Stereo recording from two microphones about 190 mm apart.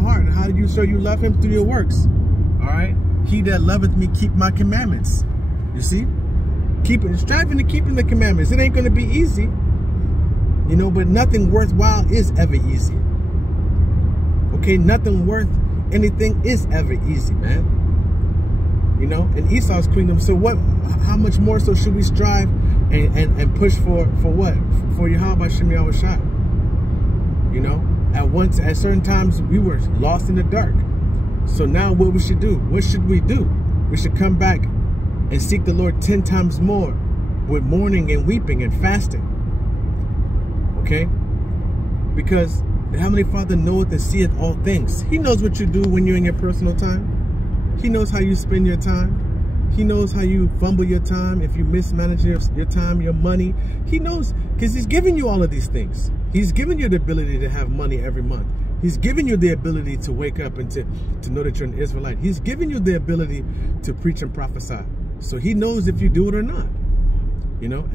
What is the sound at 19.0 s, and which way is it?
Speech, 15° right (ahead or behind).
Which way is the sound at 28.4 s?
15° right (ahead or behind).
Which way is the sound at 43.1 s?
10° right (ahead or behind).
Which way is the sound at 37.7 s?
15° right (ahead or behind).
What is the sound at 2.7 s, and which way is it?
Speech, 10° right (ahead or behind).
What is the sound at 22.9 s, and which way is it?
Speech, 15° right (ahead or behind).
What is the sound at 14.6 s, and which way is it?
Speech, 15° right (ahead or behind).